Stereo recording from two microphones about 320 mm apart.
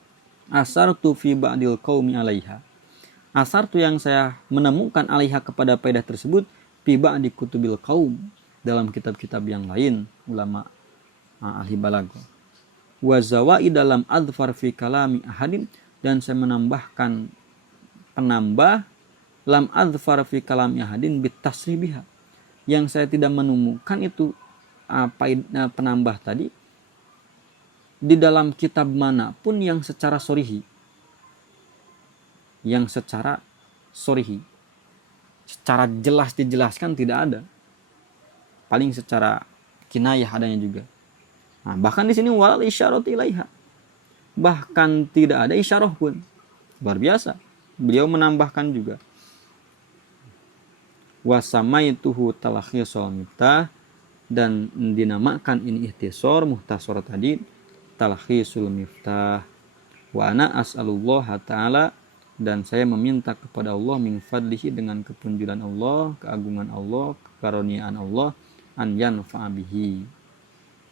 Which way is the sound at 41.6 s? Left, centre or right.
Right.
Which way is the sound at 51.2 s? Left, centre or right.
Right.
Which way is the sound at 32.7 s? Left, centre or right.
Right.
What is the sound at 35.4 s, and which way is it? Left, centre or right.
Speech, right.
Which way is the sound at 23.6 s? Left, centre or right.
Right.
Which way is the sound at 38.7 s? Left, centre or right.
Right.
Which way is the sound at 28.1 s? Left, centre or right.
Right.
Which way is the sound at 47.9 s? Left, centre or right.
Right.